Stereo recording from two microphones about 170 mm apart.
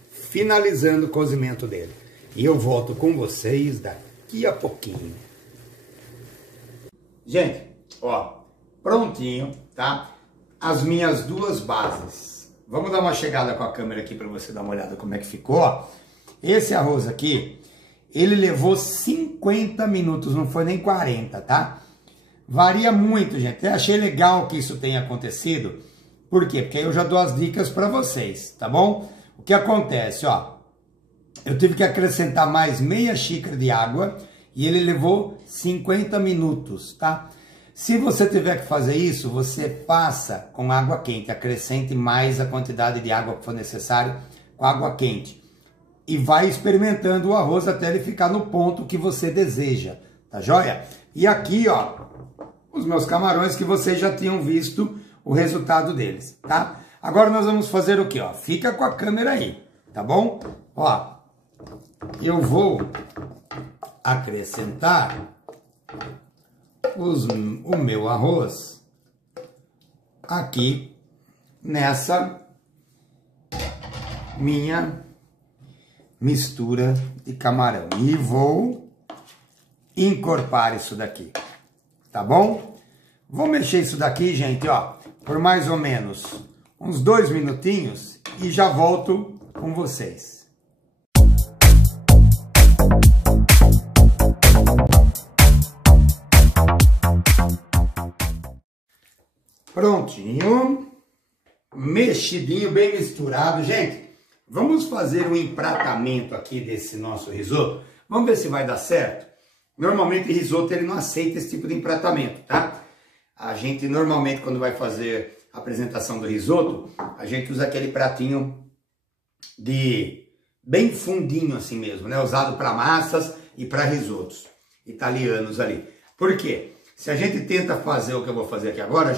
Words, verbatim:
finalizando o cozimento dele. E eu volto com vocês daqui a pouquinho. Gente, ó, prontinho, tá? As minhas duas bases. Vamos dar uma chegada com a câmera aqui para você dar uma olhada como é que ficou, ó. Esse arroz aqui, ele levou cinquenta minutos, não foi nem quarenta, tá? Varia muito, gente. Eu achei legal que isso tenha acontecido. Por quê? Porque aí eu já dou as dicas para vocês, tá bom? O que acontece, ó. Eu tive que acrescentar mais meia xícara de água e ele levou cinquenta minutos, tá? Se você tiver que fazer isso, você faça com água quente. Acrescente mais a quantidade de água que for necessário com água quente. E vai experimentando o arroz até ele ficar no ponto que você deseja, tá joia? E aqui, ó, os meus camarões que vocês já tinham visto o resultado deles, tá? Agora nós vamos fazer o que, ó? Fica com a câmera aí, tá bom? Ó, eu vou acrescentar os, o meu arroz aqui nessa minha mistura de camarão. E vou encorpar isso daqui, tá bom? Vou mexer isso daqui, gente, ó, por mais ou menos uns dois minutinhos e já volto com vocês. Prontinho, mexidinho, bem misturado. Gente, vamos fazer um empratamento aqui desse nosso risoto. Vamos ver se vai dar certo. Normalmente risoto ele não aceita esse tipo de empratamento, tá? A gente normalmente quando vai fazer a apresentação do risoto, a gente usa aquele pratinho de bem fundinho assim mesmo, né? Usado para massas e para risotos italianos ali. Por quê? Se a gente tenta fazer o que eu vou fazer aqui agora,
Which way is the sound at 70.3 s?
30° left (ahead or behind).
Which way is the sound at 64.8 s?
30° left (ahead or behind).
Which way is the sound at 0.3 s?
55° right (ahead or behind).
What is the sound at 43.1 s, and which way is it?
Speech, 25° left (ahead or behind).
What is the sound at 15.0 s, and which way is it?
Speech, 25° left (ahead or behind).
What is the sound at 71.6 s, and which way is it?
Speech, 15° left (ahead or behind).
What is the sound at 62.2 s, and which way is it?
Speech, 30° left (ahead or behind).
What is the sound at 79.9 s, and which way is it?
Speech, 15° left (ahead or behind).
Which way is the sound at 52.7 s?
20° left (ahead or behind).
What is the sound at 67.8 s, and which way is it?
Speech, 30° left (ahead or behind).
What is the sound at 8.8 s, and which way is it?
A man's voice, centre (ahead or behind).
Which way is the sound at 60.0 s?
Centre (ahead or behind).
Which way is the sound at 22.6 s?
25° left (ahead or behind).